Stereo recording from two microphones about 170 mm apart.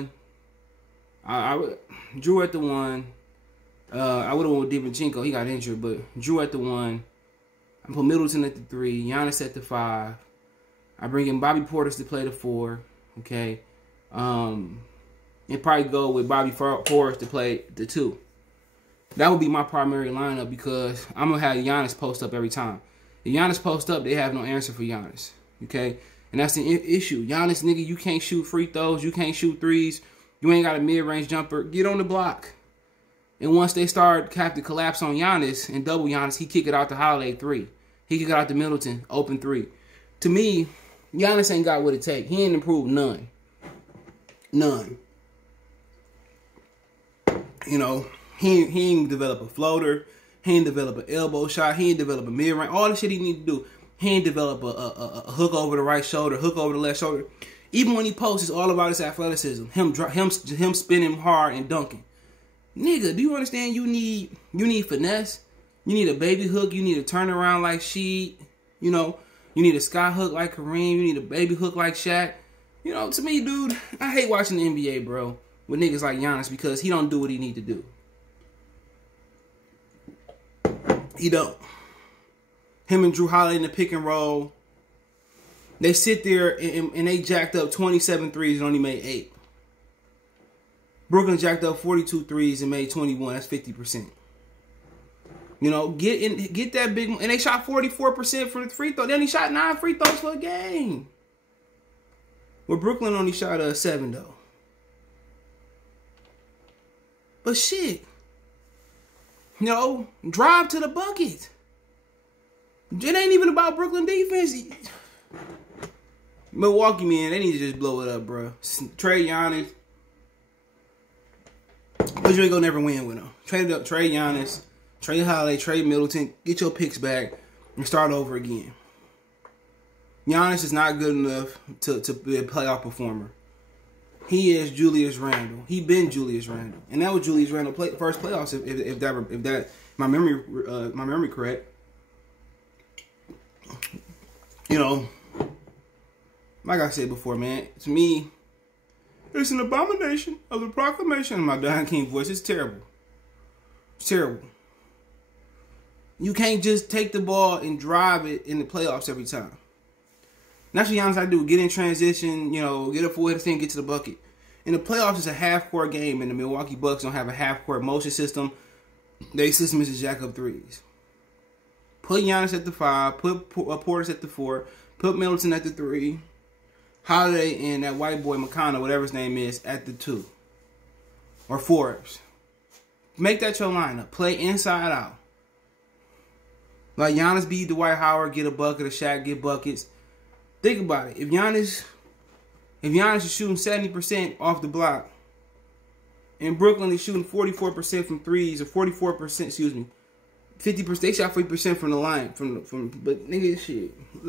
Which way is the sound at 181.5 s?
10° left (ahead or behind).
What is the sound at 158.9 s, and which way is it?
Speech, 5° left (ahead or behind).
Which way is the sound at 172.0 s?
5° left (ahead or behind).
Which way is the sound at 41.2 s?
15° left (ahead or behind).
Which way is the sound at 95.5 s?
Centre (ahead or behind).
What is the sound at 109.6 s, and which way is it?
Speech, centre (ahead or behind).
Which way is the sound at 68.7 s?
Centre (ahead or behind).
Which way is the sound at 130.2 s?
Centre (ahead or behind).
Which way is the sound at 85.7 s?
Centre (ahead or behind).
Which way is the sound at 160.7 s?
10° left (ahead or behind).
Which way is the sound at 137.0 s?
15° left (ahead or behind).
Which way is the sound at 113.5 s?
Centre (ahead or behind).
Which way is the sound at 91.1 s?
5° left (ahead or behind).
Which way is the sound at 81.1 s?
Centre (ahead or behind).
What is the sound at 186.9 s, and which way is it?
A man's voice, centre (ahead or behind).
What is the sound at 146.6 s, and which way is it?
Speech, 5° left (ahead or behind).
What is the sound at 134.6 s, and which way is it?
Speech, centre (ahead or behind).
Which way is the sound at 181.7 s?
5° left (ahead or behind).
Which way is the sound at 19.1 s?
Centre (ahead or behind).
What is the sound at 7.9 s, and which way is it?
A man's voice, 5° left (ahead or behind).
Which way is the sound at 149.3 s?
5° left (ahead or behind).